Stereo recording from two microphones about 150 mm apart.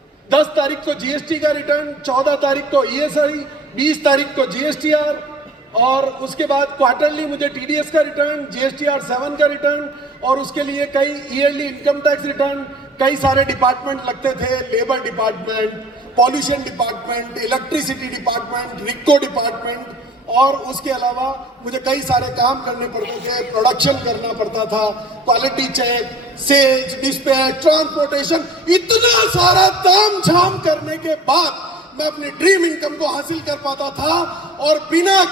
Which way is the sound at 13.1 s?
35° right (ahead or behind).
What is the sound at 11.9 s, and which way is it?
Speech, 30° left (ahead or behind).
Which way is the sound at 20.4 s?
30° right (ahead or behind).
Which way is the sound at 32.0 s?
30° right (ahead or behind).